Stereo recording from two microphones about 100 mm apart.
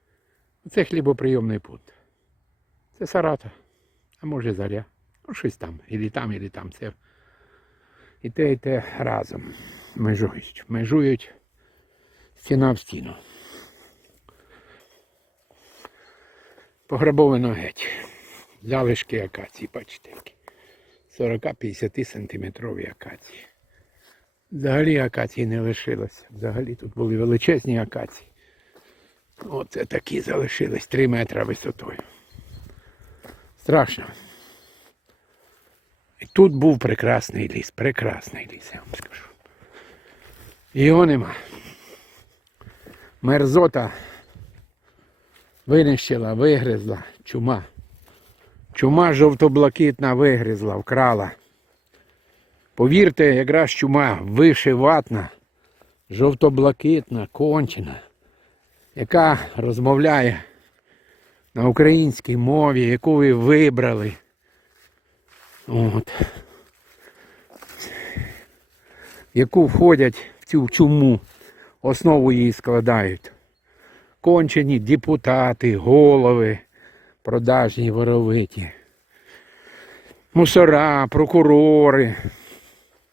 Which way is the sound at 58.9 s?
40° left (ahead or behind).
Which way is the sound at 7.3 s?
Centre (ahead or behind).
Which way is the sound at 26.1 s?
30° left (ahead or behind).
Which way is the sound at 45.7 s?
50° left (ahead or behind).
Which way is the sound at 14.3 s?
10° left (ahead or behind).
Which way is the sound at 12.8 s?
65° left (ahead or behind).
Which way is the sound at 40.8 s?
Centre (ahead or behind).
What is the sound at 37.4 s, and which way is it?
Speech, 15° right (ahead or behind).